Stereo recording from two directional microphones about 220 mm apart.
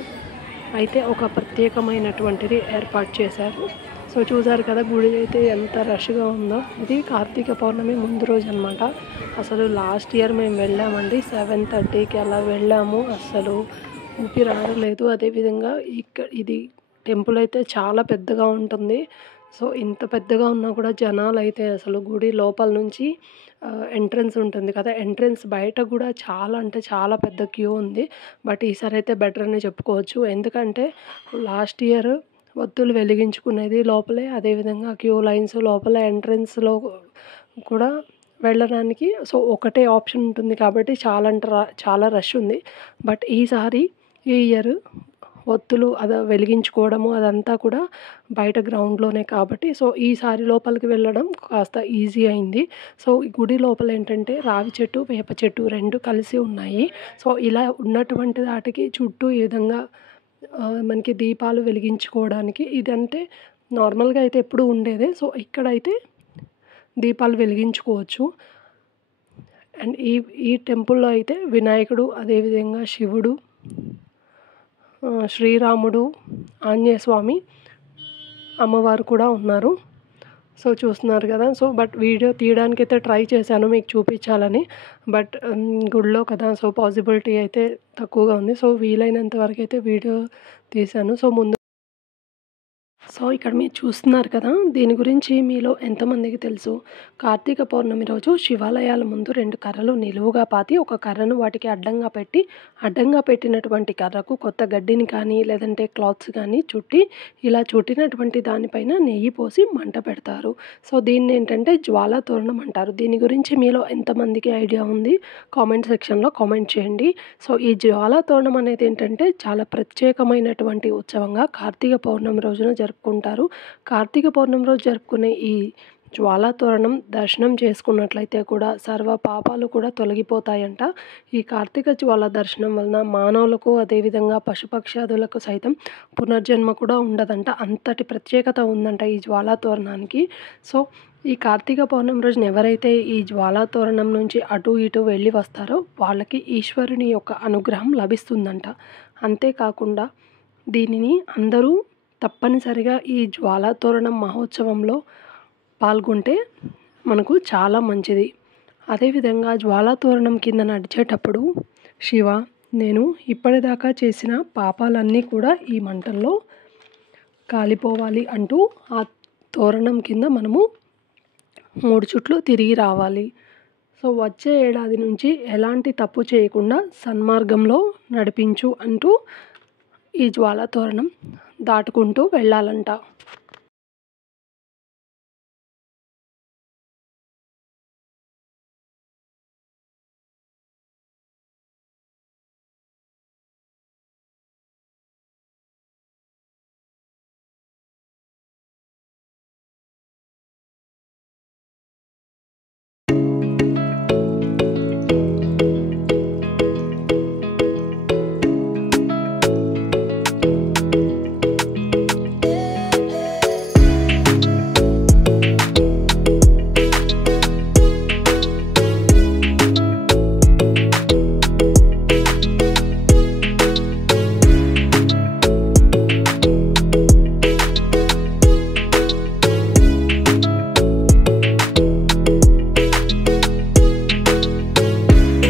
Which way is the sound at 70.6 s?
45° left (ahead or behind).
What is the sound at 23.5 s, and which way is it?
A woman's voice, 45° left (ahead or behind).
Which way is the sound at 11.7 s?
50° left (ahead or behind).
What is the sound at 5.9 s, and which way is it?
A woman's voice, 40° left (ahead or behind).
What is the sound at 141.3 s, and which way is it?
A woman's voice, 50° left (ahead or behind).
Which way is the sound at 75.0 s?
45° left (ahead or behind).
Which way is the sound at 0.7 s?
45° left (ahead or behind).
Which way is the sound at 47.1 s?
45° left (ahead or behind).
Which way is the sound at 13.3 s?
50° left (ahead or behind).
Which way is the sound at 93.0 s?
45° left (ahead or behind).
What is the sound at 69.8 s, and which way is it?
Speech, 45° left (ahead or behind).